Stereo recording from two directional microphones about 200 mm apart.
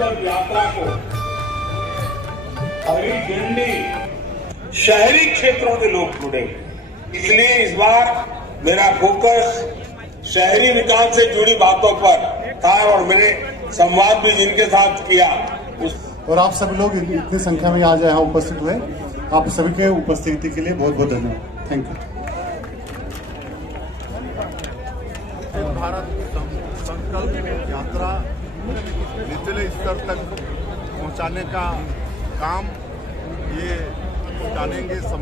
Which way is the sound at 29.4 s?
10° right (ahead or behind).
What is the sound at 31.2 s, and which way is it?
Speech, centre (ahead or behind).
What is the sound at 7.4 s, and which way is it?
A man's voice, 20° right (ahead or behind).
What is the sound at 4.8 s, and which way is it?
A man's voice, 10° right (ahead or behind).